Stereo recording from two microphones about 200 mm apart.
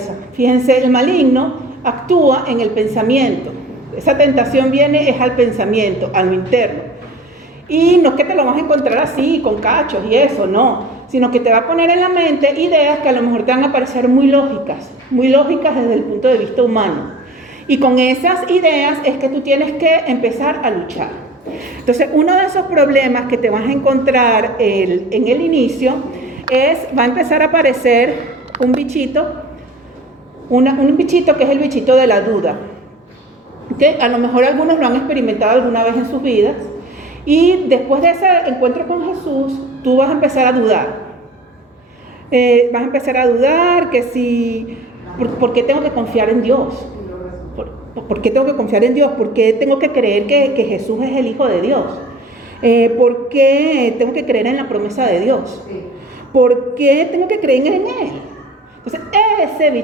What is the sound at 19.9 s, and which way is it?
A woman's voice, 50° right (ahead or behind).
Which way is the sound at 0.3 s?
50° right (ahead or behind).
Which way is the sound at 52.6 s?
50° right (ahead or behind).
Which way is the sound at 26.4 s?
45° right (ahead or behind).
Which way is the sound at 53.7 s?
55° right (ahead or behind).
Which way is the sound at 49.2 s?
55° right (ahead or behind).